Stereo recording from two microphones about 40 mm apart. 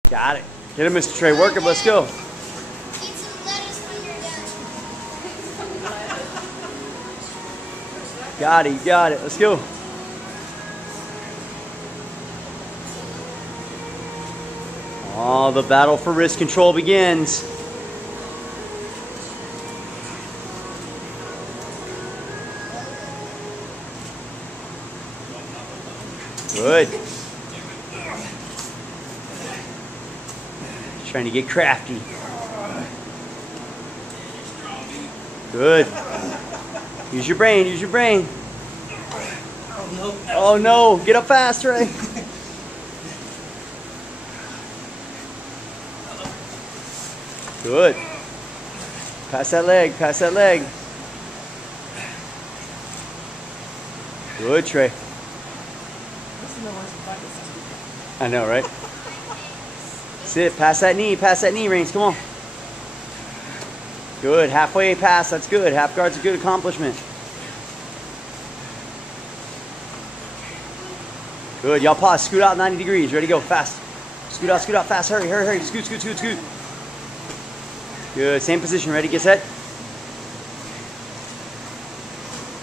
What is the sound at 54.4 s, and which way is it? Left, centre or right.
Speech, left.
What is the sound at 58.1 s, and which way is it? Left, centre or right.
Speech, left.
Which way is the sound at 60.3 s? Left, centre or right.
Left.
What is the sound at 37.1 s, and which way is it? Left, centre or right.
Speech, left.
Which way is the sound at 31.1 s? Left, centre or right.
Centre.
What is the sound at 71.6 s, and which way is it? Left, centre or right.
Speech, centre.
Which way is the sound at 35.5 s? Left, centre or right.
Centre.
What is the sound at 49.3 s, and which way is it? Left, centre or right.
Speech, left.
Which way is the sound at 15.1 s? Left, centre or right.
Centre.